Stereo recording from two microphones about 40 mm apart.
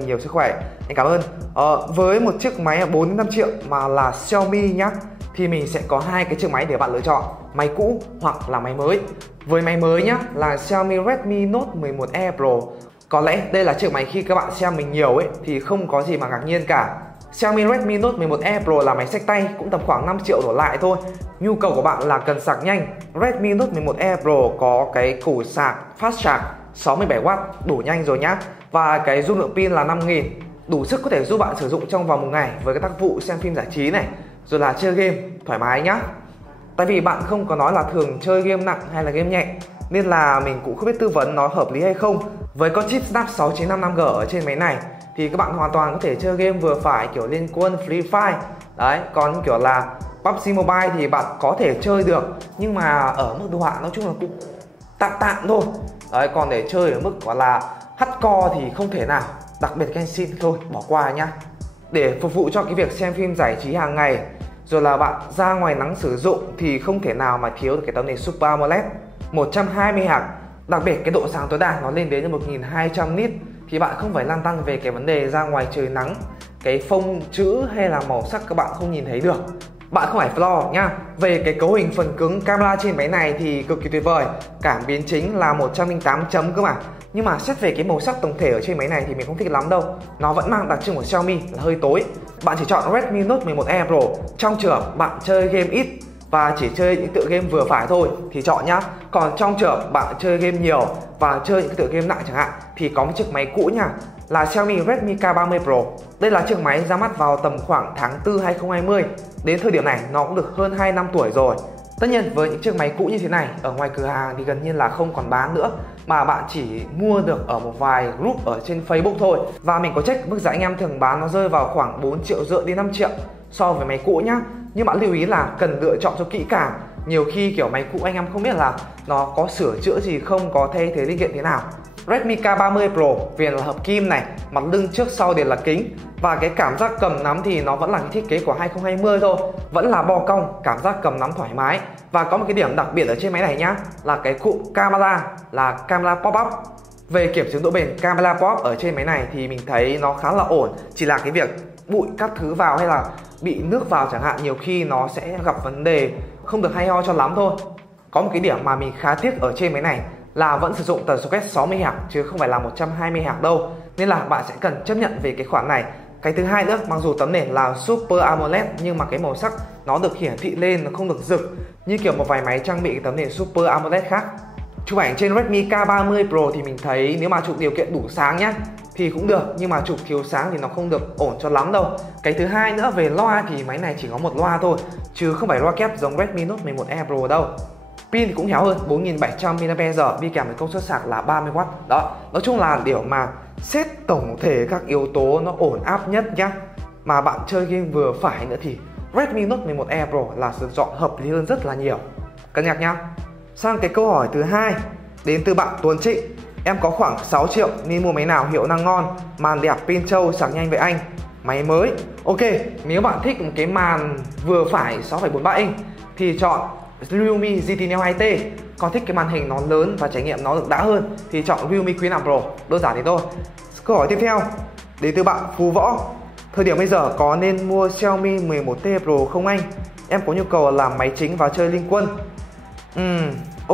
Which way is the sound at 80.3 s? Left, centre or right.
Left.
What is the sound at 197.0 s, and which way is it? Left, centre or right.
Speech, left.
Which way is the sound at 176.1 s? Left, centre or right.
Left.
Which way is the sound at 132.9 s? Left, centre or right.
Centre.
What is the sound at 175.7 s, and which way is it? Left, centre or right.
Speech, left.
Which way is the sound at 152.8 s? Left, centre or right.
Centre.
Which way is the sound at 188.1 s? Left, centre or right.
Left.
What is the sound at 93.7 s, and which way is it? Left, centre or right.
Speech, left.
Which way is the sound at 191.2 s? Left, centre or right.
Left.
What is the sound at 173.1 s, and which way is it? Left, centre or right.
Speech, centre.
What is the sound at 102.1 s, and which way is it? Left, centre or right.
Speech, centre.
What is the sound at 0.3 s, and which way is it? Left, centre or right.
Speech, centre.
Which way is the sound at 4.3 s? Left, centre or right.
Left.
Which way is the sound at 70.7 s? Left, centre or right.
Left.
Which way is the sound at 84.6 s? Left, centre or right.
Left.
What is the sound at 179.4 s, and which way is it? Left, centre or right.
Speech, centre.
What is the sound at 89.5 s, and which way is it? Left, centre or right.
Speech, centre.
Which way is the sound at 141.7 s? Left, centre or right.
Centre.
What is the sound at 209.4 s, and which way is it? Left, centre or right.
Speech, left.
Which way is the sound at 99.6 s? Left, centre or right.
Left.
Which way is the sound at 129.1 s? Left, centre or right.
Left.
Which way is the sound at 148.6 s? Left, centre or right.
Left.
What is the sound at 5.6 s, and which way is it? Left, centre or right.
Speech, left.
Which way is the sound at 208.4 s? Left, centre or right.
Left.